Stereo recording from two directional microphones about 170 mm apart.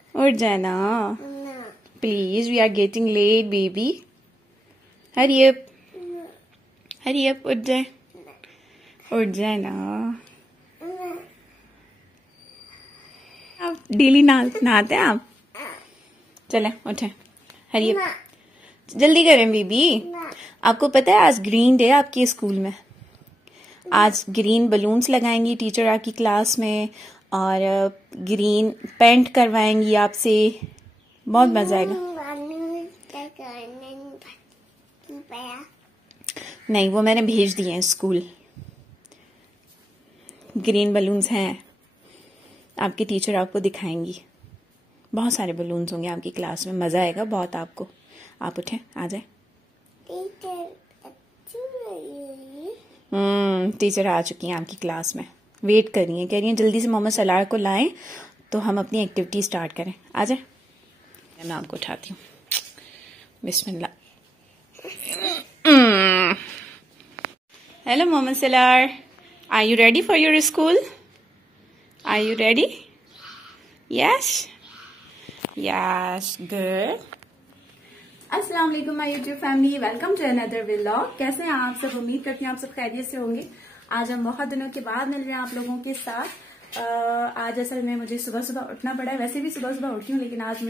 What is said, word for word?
उठ जाना please, we are getting late baby. Hurry up, hurry up, उठ जाए, उठ जाए ना। आप डेली नहाते हैं आप? चले उठे, हरी अप, जल्दी करें बेबी। आपको पता है आज ग्रीन डे आपके स्कूल में, आज ग्रीन बलून्स लगाएंगी टीचर आपकी क्लास में और ग्रीन पेंट करवाएंगी आपसे, बहुत मजा आएगा। नहीं, वो मैंने भेज दिए हैं स्कूल, ग्रीन बलून्स हैं, आपकी टीचर आपको दिखाएंगी। बहुत सारे बलून्स होंगे आपकी क्लास में, मजा आएगा बहुत आपको। आप उठे, आ जाए। हम्म टीचर आ चुकी हैं आपकी क्लास में, वेट कर रही हैं, कह रही हैं जल्दी से मोहम्मद सलार को लाएं तो हम अपनी एक्टिविटी स्टार्ट करें। आ जाए, मैं आपको उठाती हूँ। बिस्मिल्लाह। Hello Mohammad Salaar, are you ready for your school? Are you ready? Yes yes, good. अस्सलाम वालेकुम my YouTube family, welcome to another vlog. कैसे हैं आप सब? उम्मीद करती हूँ आप सब खैरियत से होंगे। आज हम बहुत दिनों के बाद मिल रहे हैं आप लोगों के साथ। आ, आज असल में मुझे सुबह सुबह उठना पड़ा है, वैसे भी सुबह सुबह उठती हूँ लेकिन आज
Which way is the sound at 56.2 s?
10° right (ahead or behind).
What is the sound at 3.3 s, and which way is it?
Speech, 60° right (ahead or behind).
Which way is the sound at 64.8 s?
15° left (ahead or behind).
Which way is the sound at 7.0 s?
Centre (ahead or behind).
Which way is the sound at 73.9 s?
Centre (ahead or behind).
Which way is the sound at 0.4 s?
10° left (ahead or behind).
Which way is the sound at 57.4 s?
15° right (ahead or behind).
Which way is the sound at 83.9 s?
15° left (ahead or behind).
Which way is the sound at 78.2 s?
15° left (ahead or behind).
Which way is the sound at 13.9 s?
Centre (ahead or behind).